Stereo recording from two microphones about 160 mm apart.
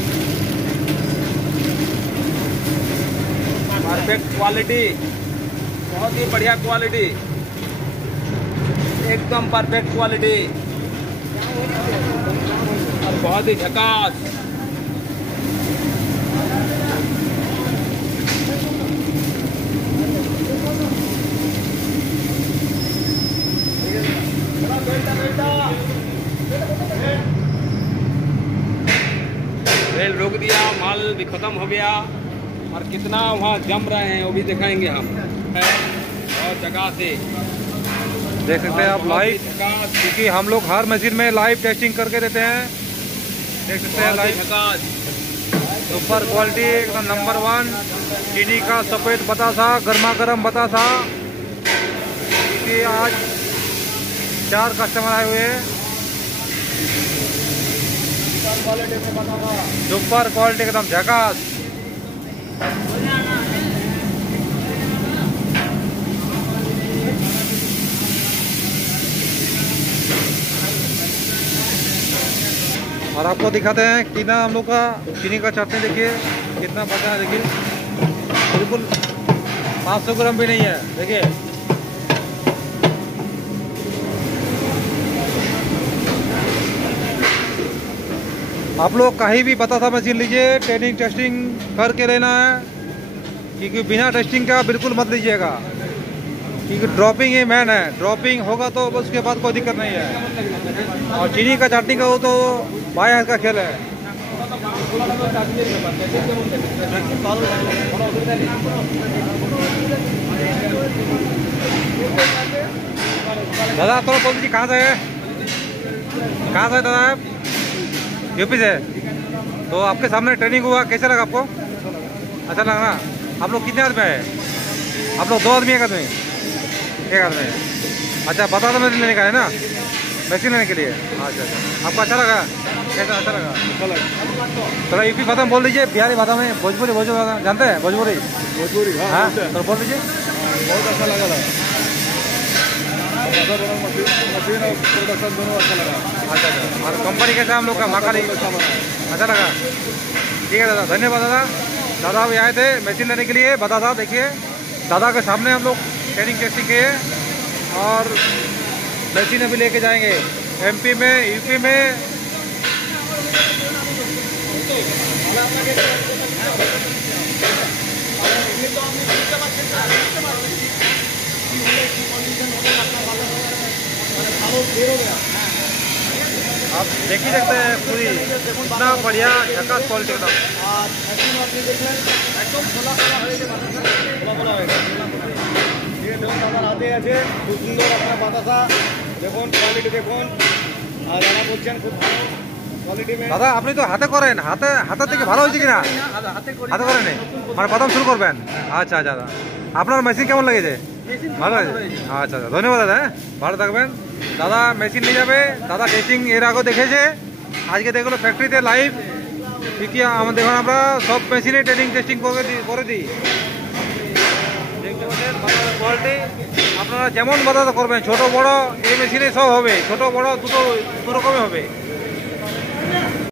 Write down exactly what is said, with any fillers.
Perfect quality, बहुत ही बढ़िया quality, एकदम परफेक्ट क्वालिटी और बहुत ही झकास। रेल रोक दिया, माल भी खत्म हो गया और कितना वहाँ जम रहे हैं वो भी दिखाएंगे हम। और जगह से देख सकते हैं आप लाइव, क्योंकि हम लोग हर मशीन में लाइव टेस्टिंग करके देते हैं। देख सकते हैं लाइव सुपर क्वालिटी, एकदम नंबर वन चीनी का सफेद बतासा, गर्मा गर्म बतासा। क्योंकि आज चार कस्टमर आए हुए हैं। सुपर क्वालिटी एकदम झकास। और आपको दिखाते हैं कितना हम लोग का चीनी का चटनी, देखिए कितना बचा है। देखिए बिल्कुल पाँच सौ ग्राम भी नहीं है। देखिए आप लोग कहीं भी बतासा मशीन लीजिए, ट्रेनिंग टेस्टिंग करके लेना है, क्योंकि बिना टेस्टिंग का बिल्कुल मत लीजिएगा, क्योंकि ड्रॉपिंग ही मैन है। ड्रॉपिंग होगा तो उसके बाद कोई दिक्कत नहीं है। और चीनी का चटनी का वो तो बाएं हाथ का खेल है। दादा थोड़ा बोल दीजिए कहाँ से है, कहाँ से दादा आप? यूपी से। तो आपके सामने ट्रेनिंग हुआ, कैसा लगा आपको? अच्छा लगा ना? आप लोग कितने आदमी आए? आप लोग दो आदमी एक आदमी एक आदमी अच्छा बता दो मशीन लेने का है ना, वैक्सीन लेने के लिए। अच्छा अच्छा आपको अच्छा लगा? कैसा अच्छा लगा? थोड़ा यूपी भाषा में बोल दीजिए, बिहारी भाषा में, भोजपुरी भोजपुरी जानते हैं? भोजपुरी भोजपुरी हाँ तो बोल दीजिए। बहुत अच्छा लगा था मशीन और प्रोडक्शन दोनों अच्छा लगा। अच्छा अच्छा और कंपनी कैसा हम लोग का? महाकाली अच्छा लगा। ठीक है दादा, धन्यवाद दादा। दादा भी आए थे मशीन लेने के लिए बतासा। देखिए दादा के सामने हम लोग ट्रेनिंग टेस्टिंग किए और मशीन अभी लेके जाएंगे एमपी में, यूपी में। आप देख ही सकते हैं पूरी इतना बढ़िया झकास क्वालिटी का। খুব সুন্দর আপনার বাতাসা দেখুন, কোয়ালিটি দেখুন। আর যারা বলছেন খুব ভালো কোয়ালিটি। দাদা আপনি তো হাতে করেন, হাতে হাতের থেকে ভালো হয়েছে কিনা? হাতে করেন মানে প্রথম শুরু করবেন? আচ্ছা আচ্ছা দাদা আপনার মেশিন কেমন লেগেছে? ভালো আছে। আচ্ছা আচ্ছা ধন্যবাদ দাদা, হ্যাঁ ভালো থাকবেন। দাদা মেশিন নিয়ে যাবে, দাদা টেস্টিং এর আগেও দেখেছে, আজকে দেখলো ফ্যাক্টরিতে লাইভ। কি আমাদের দেখুন আমরা সব মেশিনে ট্রেনিং টেস্টিং করে দিই করে দিই দেখতে পাচ্ছেন বাতাসের কোয়ালিটি। আপনারা যেমন বাতাসা করবেন ছোট বড় এই মেশিনে সব হবে, ছোট বড় দুটো দু রকমই হবে।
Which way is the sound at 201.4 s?
20° left (ahead or behind).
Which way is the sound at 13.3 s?
40° left (ahead or behind).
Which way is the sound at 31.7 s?
25° left (ahead or behind).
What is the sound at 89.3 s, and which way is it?
Speech, 5° left (ahead or behind).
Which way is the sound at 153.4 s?
15° left (ahead or behind).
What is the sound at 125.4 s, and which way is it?
Speech, 10° left (ahead or behind).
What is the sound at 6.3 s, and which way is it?
Speech, 20° left (ahead or behind).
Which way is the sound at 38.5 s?
5° right (ahead or behind).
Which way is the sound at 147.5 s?
Centre (ahead or behind).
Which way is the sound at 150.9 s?
15° right (ahead or behind).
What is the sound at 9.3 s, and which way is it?
Speech, 20° left (ahead or behind).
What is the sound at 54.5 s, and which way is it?
Speech, 10° left (ahead or behind).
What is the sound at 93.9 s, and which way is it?
Speech, 5° right (ahead or behind).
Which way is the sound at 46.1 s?
15° right (ahead or behind).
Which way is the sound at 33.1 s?
50° left (ahead or behind).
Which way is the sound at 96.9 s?
15° left (ahead or behind).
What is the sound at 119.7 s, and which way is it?
Speech, centre (ahead or behind).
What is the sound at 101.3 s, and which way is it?
Speech, 10° left (ahead or behind).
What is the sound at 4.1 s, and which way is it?
Speech, 15° left (ahead or behind).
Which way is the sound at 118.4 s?
Centre (ahead or behind).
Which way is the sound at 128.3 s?
5° right (ahead or behind).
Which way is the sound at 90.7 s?
15° right (ahead or behind).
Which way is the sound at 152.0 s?
Centre (ahead or behind).